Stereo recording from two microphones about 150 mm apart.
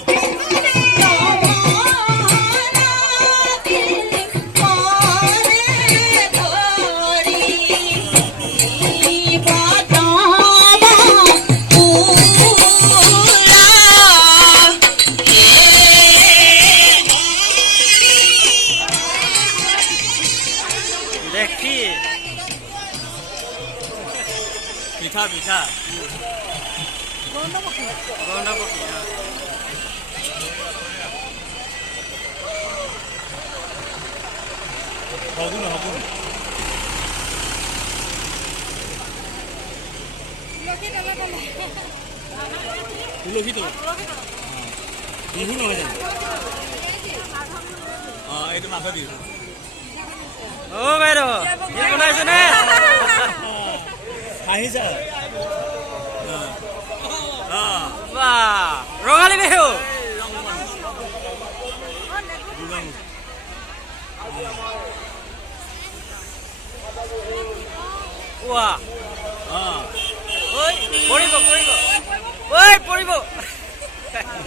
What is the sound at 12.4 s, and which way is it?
Music, 45° left (ahead or behind).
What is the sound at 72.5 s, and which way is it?
A man's voice, 10° left (ahead or behind).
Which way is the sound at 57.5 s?
20° left (ahead or behind).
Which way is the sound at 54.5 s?
60° left (ahead or behind).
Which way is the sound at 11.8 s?
20° left (ahead or behind).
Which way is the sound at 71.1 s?
5° right (ahead or behind).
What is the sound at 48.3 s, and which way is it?
Speech, 30° left (ahead or behind).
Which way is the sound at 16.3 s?
50° left (ahead or behind).